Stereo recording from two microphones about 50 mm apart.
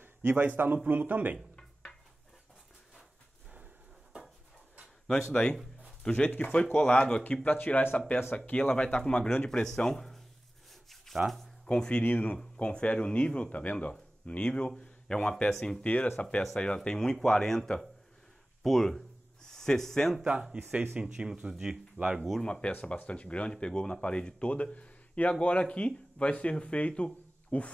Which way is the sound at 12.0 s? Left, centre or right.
Left.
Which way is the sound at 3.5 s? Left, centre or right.
Right.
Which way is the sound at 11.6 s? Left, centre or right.
Centre.